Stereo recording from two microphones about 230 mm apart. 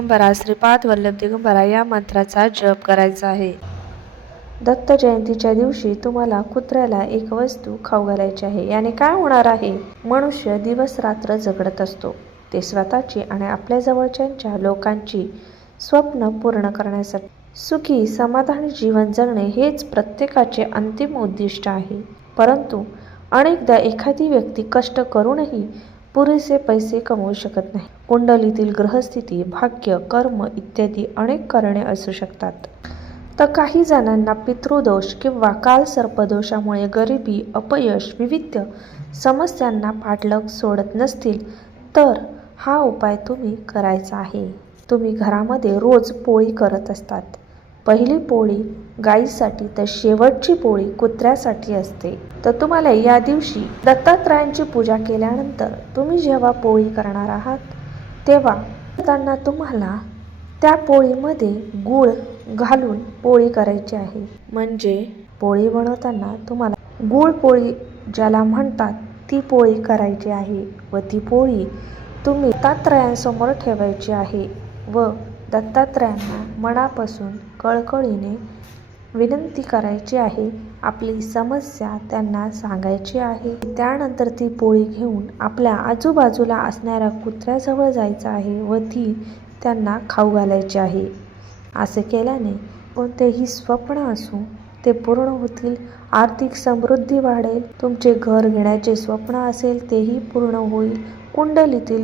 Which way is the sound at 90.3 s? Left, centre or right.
Centre.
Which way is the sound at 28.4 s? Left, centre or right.
Centre.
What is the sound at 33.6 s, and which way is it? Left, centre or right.
A woman's voice, centre.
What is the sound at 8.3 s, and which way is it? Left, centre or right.
A woman's voice, centre.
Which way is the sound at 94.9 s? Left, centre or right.
Centre.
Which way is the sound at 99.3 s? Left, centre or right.
Centre.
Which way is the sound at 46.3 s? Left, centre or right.
Centre.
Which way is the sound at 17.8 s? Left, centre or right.
Centre.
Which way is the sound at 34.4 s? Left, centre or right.
Centre.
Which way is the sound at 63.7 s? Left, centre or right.
Centre.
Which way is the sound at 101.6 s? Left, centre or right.
Centre.